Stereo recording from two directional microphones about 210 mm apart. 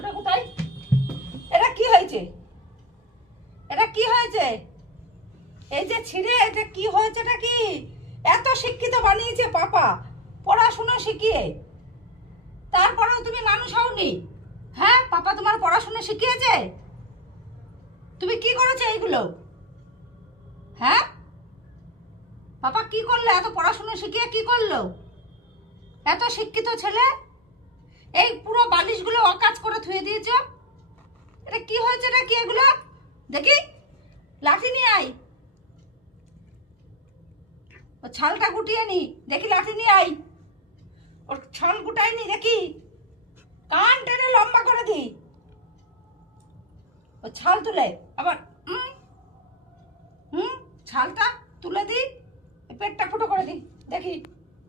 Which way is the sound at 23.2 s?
20° right (ahead or behind).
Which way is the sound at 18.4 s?
25° right (ahead or behind).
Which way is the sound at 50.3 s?
25° right (ahead or behind).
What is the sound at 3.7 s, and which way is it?
Speech, 30° right (ahead or behind).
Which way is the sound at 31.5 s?
20° right (ahead or behind).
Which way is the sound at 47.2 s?
25° right (ahead or behind).